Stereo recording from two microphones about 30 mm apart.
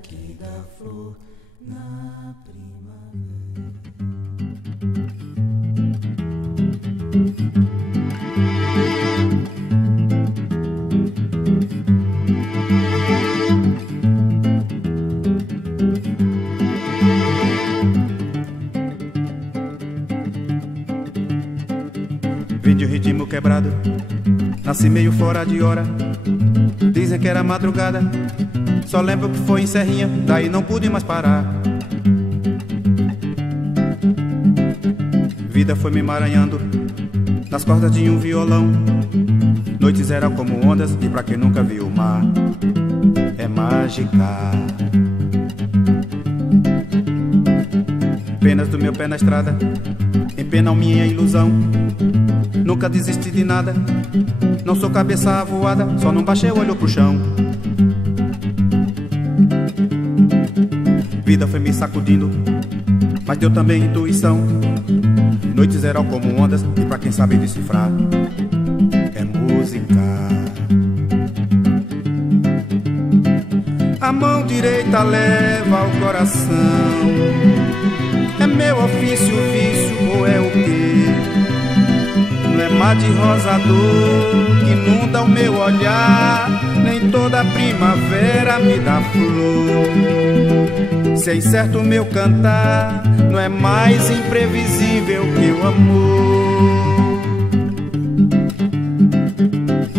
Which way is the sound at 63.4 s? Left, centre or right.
Centre.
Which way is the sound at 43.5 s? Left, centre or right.
Centre.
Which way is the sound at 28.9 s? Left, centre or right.
Centre.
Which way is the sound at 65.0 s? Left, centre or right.
Centre.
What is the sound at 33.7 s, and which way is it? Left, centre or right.
Music, centre.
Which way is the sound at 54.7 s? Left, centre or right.
Centre.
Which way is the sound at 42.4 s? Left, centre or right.
Centre.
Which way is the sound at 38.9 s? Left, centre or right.
Centre.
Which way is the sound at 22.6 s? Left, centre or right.
Centre.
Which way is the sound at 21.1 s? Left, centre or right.
Right.